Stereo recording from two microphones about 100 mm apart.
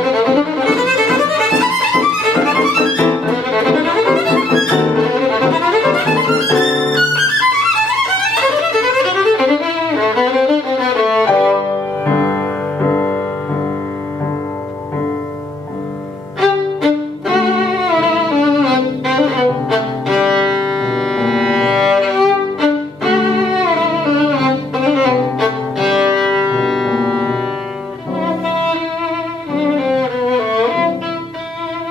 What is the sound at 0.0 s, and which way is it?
Music, centre (ahead or behind).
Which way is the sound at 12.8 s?
20° left (ahead or behind).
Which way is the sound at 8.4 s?
Centre (ahead or behind).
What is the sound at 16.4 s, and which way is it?
Violin, centre (ahead or behind).